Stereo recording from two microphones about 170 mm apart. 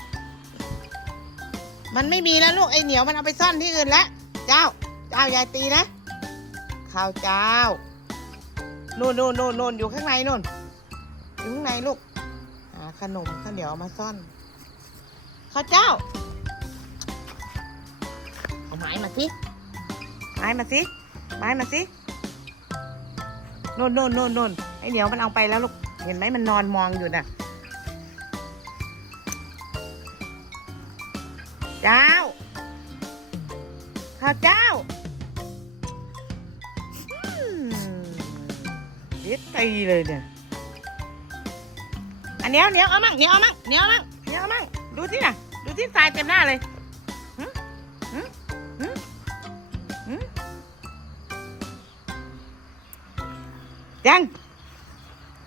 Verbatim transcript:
มันไม่มีแล้วลูกไอเหนียวมันเอาไปซ่อนที่อื่นแล้วเจ้าเจ้ายายตีนะข้าวเจ้านู่นนู่นนู่นนู่นอยู่ข้างในนู่นอยู่ข้างในลูกหาขนมข้าวเหนียวมาซ่อนข้าวเจ้าเอาไม้มาสิไม้มาสิไม้มาสินู่นนู่นนู่นนู่นไอเหนียวมันเอาไปแล้วลูกเห็นไหมมันนอนมองอยู่น่ะเจ้าข้าวเจ้าเด็ดตีเลยเนี่ยอันเนี้ยเนี้ยเอามั่งเนี้ยเอามั่งเนี้ยเอามั่งเนี้ยเอามั่งดูที่น่ะดูที่ทรายเต็มหน้าเลยหืมหืมหืมหืมยัง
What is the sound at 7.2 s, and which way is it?
A woman's voice, 20° left (ahead or behind).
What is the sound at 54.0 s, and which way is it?
Speech, 10° right (ahead or behind).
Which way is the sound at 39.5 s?
15° right (ahead or behind).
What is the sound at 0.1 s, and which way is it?
Music, centre (ahead or behind).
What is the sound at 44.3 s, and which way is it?
Music, 20° right (ahead or behind).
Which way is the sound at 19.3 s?
Centre (ahead or behind).